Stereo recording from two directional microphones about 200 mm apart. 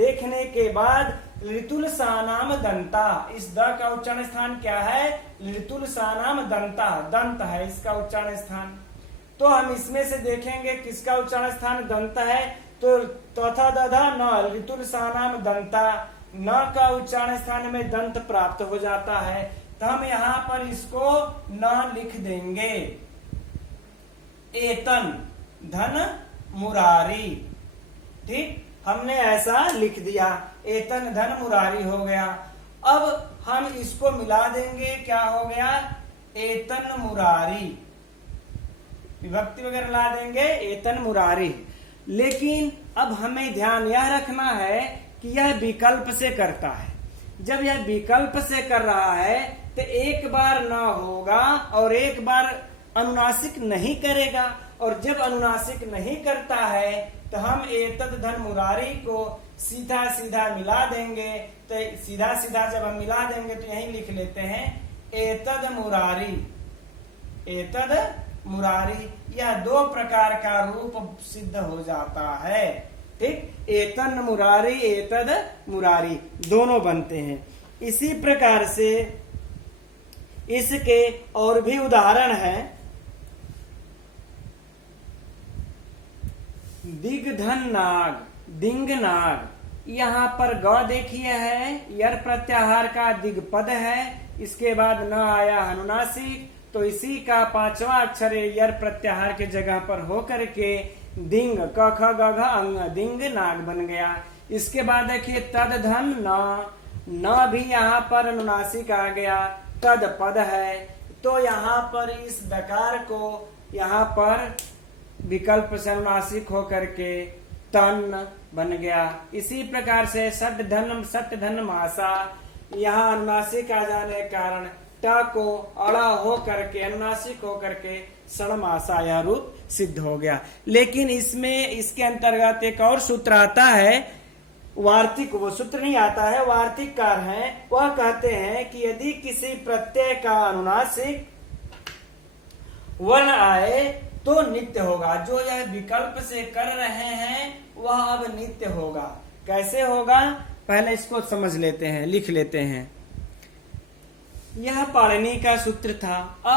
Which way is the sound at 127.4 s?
35° left (ahead or behind).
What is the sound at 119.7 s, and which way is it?
A man's voice, 45° left (ahead or behind).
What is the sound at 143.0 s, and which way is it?
Speech, 25° left (ahead or behind).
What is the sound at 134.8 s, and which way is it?
Speech, 35° left (ahead or behind).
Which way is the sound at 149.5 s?
30° left (ahead or behind).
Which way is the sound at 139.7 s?
25° left (ahead or behind).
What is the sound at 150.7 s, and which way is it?
Speech, 40° left (ahead or behind).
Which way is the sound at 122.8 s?
35° left (ahead or behind).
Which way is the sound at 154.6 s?
35° left (ahead or behind).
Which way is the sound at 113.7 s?
40° left (ahead or behind).